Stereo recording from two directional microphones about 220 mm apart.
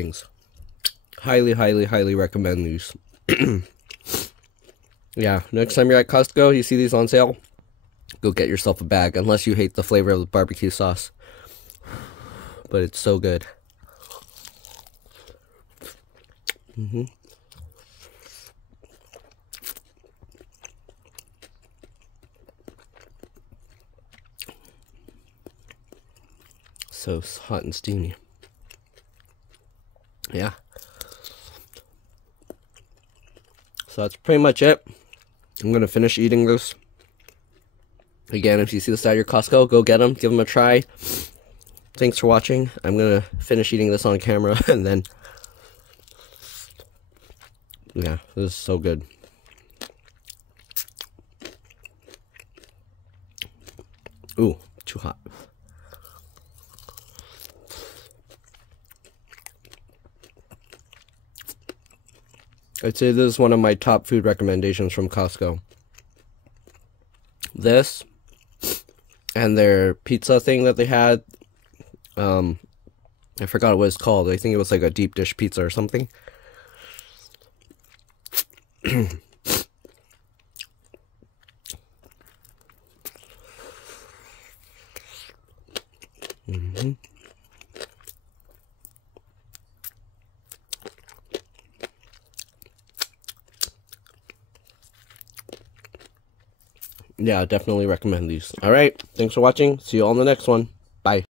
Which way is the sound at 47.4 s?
50° left (ahead or behind).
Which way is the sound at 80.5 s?
45° left (ahead or behind).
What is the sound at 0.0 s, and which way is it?
Speech, 50° left (ahead or behind).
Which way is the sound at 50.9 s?
45° left (ahead or behind).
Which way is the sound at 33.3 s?
35° left (ahead or behind).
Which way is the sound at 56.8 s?
55° left (ahead or behind).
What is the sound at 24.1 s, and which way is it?
Squish, 40° left (ahead or behind).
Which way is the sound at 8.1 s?
45° left (ahead or behind).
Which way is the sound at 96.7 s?
45° left (ahead or behind).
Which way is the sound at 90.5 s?
50° left (ahead or behind).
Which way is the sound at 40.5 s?
40° left (ahead or behind).